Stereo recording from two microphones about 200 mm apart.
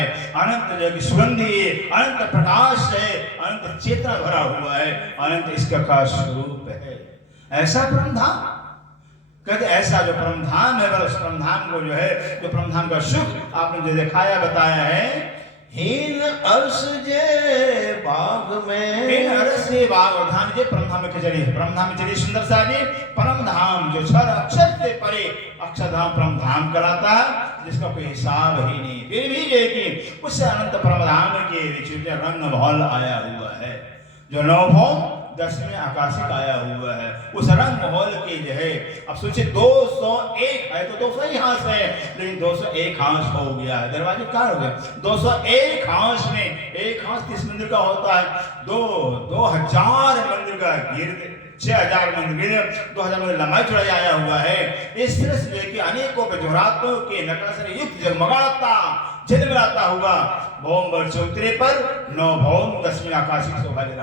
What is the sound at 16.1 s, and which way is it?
A man's voice, 30° left (ahead or behind).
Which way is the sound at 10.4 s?
30° left (ahead or behind).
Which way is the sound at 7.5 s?
30° left (ahead or behind).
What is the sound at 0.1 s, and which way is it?
A man's voice, 30° left (ahead or behind).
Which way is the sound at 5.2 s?
30° left (ahead or behind).